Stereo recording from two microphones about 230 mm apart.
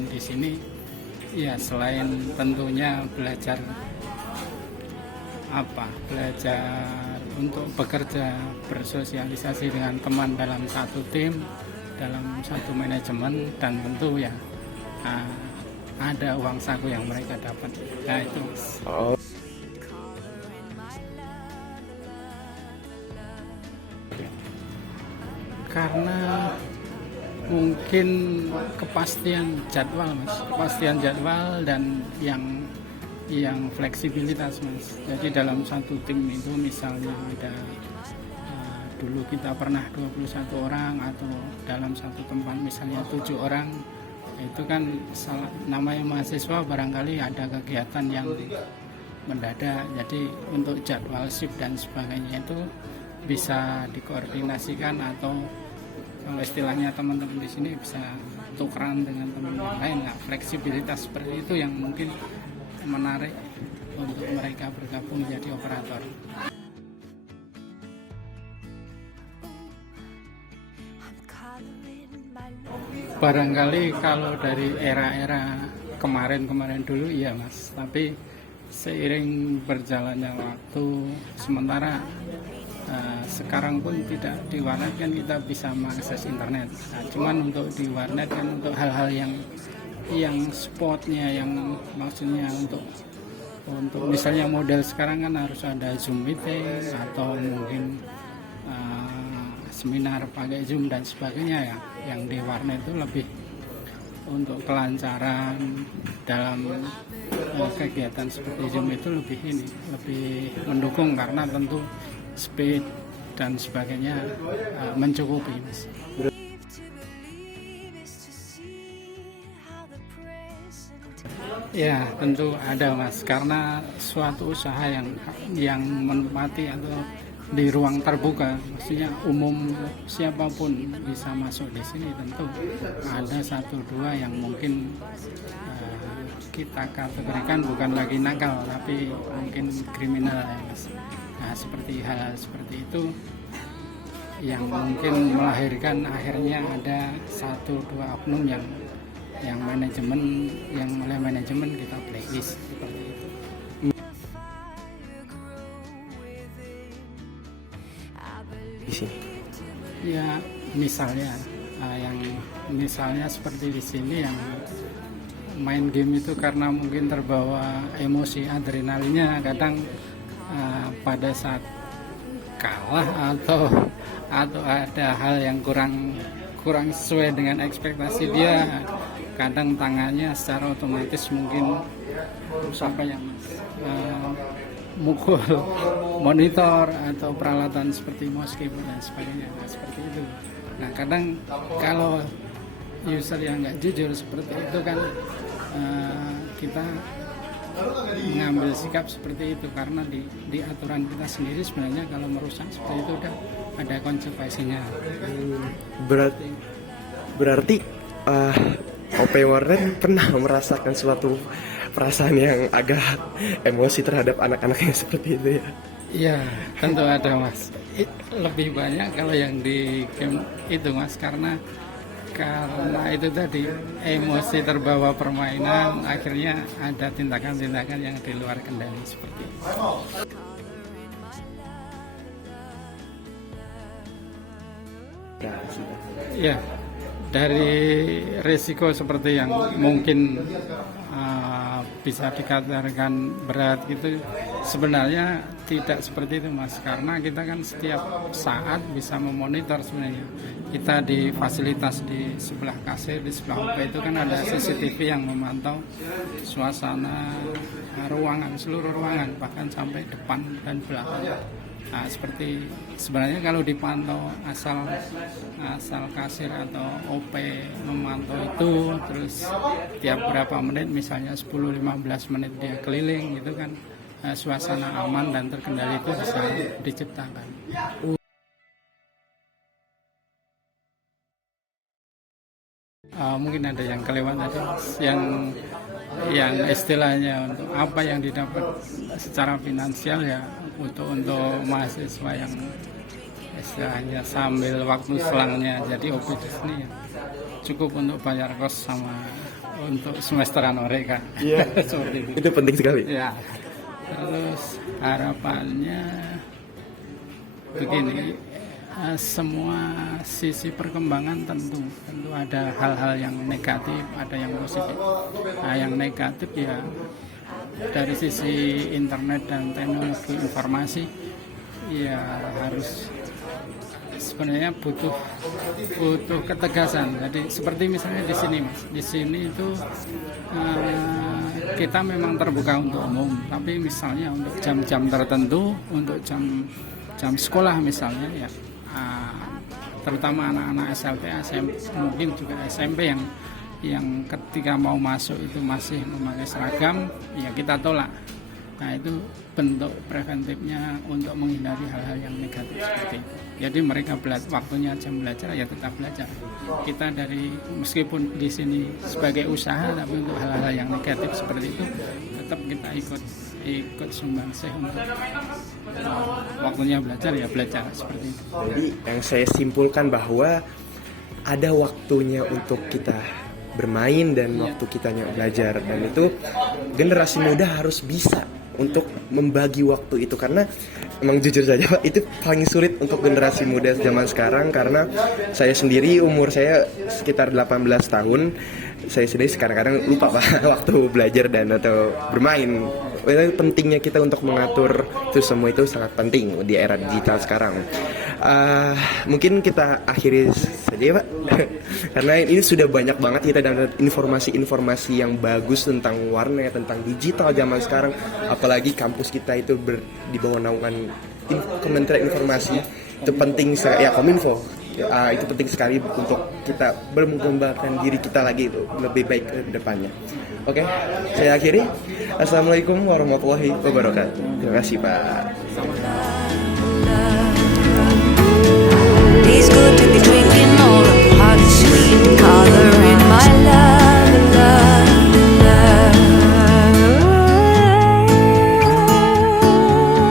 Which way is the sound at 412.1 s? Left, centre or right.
Left.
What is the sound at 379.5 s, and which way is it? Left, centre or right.
Speech, left.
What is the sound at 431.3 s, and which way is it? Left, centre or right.
Music, centre.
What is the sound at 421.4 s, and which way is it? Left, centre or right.
Speech, left.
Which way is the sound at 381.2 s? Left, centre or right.
Left.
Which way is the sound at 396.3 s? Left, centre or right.
Left.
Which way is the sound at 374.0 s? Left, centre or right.
Left.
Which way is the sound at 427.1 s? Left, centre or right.
Centre.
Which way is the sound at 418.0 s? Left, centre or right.
Left.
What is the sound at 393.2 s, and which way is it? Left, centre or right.
Speech, left.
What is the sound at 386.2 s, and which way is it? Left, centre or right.
Speech, left.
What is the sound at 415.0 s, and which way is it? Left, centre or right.
Speech, left.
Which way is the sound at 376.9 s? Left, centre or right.
Left.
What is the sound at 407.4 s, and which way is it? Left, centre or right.
Speech, left.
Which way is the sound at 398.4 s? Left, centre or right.
Left.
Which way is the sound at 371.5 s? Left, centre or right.
Left.